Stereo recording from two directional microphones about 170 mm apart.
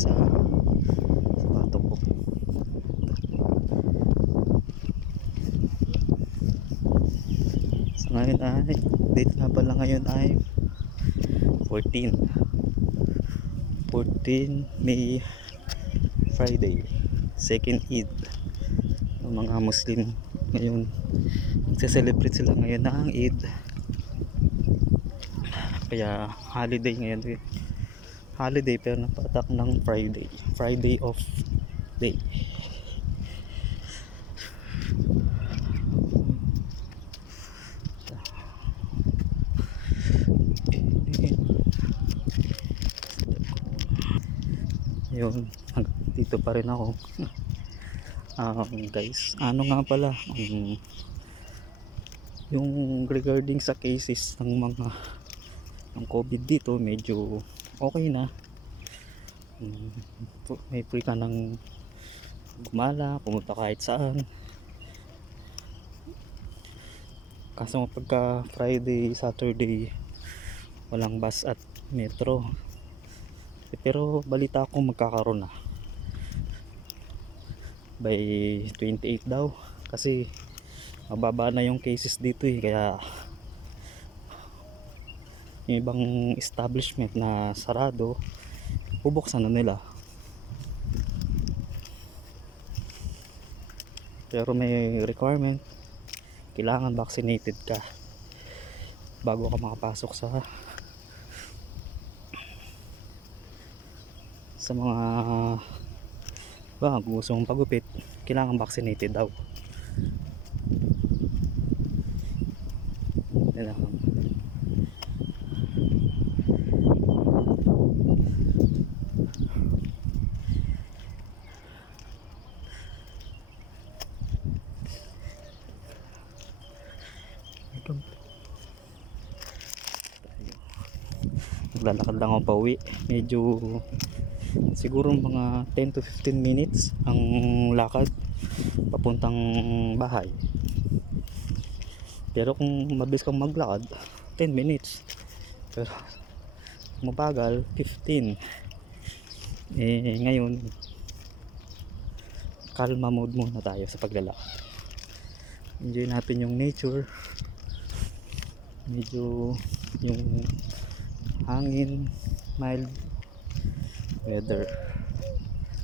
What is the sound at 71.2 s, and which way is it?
Speech, 45° right (ahead or behind).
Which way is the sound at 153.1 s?
40° right (ahead or behind).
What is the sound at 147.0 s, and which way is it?
Speech, 20° right (ahead or behind).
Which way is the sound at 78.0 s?
30° right (ahead or behind).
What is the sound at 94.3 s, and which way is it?
Speech, 20° right (ahead or behind).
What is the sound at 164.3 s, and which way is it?
Speech, 25° right (ahead or behind).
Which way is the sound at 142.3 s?
30° right (ahead or behind).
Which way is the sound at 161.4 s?
20° right (ahead or behind).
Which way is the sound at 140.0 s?
25° right (ahead or behind).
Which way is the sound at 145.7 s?
20° right (ahead or behind).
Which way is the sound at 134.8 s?
40° right (ahead or behind).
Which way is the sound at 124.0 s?
65° left (ahead or behind).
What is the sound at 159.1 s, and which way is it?
Speech, 20° right (ahead or behind).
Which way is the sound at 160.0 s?
30° right (ahead or behind).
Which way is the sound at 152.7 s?
25° right (ahead or behind).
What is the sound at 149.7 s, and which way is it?
Speech, 40° right (ahead or behind).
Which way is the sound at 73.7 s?
35° right (ahead or behind).